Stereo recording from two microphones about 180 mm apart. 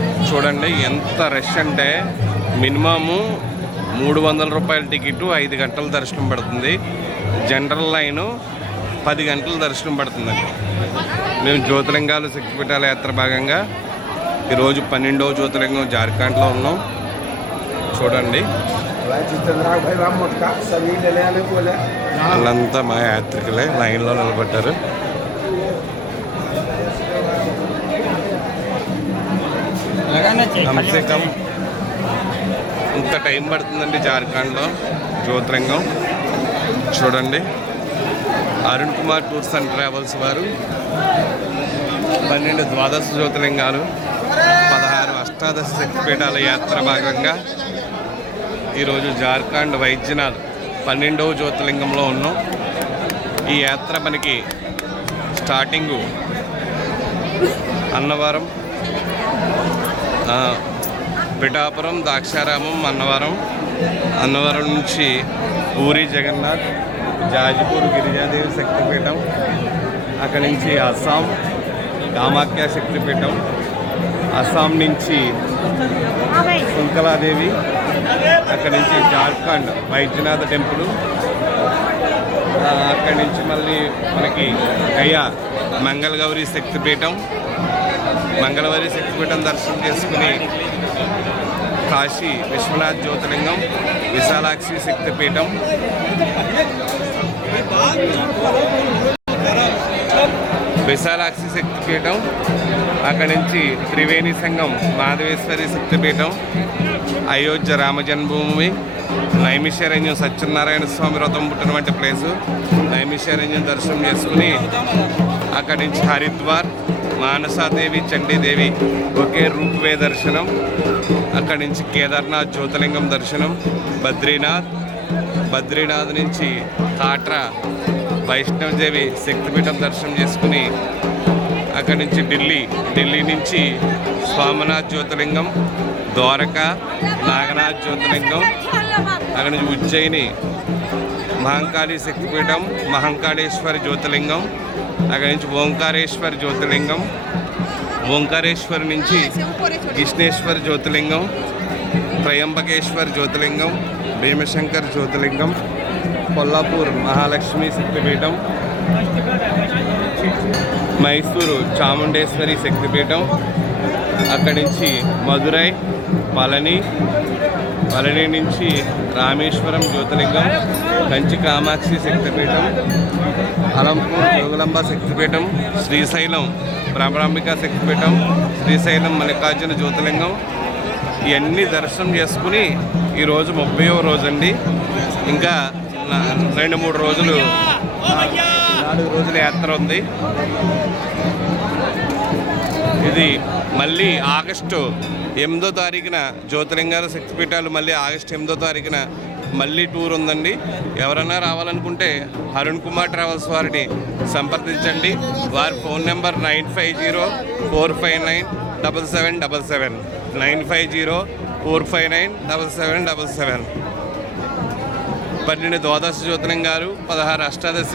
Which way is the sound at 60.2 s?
5° right (ahead or behind).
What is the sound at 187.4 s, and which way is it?
Speech, 50° left (ahead or behind).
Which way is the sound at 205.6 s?
Centre (ahead or behind).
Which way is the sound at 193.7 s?
5° right (ahead or behind).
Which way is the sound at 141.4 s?
10° right (ahead or behind).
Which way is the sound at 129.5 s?
10° right (ahead or behind).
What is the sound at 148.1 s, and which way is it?
Speech, 5° left (ahead or behind).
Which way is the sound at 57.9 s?
10° right (ahead or behind).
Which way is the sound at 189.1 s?
10° left (ahead or behind).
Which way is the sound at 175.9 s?
5° right (ahead or behind).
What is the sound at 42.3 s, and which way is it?
Speech, 15° right (ahead or behind).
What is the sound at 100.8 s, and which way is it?
Speech, 5° right (ahead or behind).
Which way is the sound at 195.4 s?
15° right (ahead or behind).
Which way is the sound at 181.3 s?
5° right (ahead or behind).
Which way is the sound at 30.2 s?
35° left (ahead or behind).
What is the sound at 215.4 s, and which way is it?
Speech, 10° right (ahead or behind).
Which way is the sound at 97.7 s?
55° left (ahead or behind).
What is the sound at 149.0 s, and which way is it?
Speech, 50° left (ahead or behind).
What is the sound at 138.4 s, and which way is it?
Speech, 40° left (ahead or behind).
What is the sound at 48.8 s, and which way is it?
Speech, centre (ahead or behind).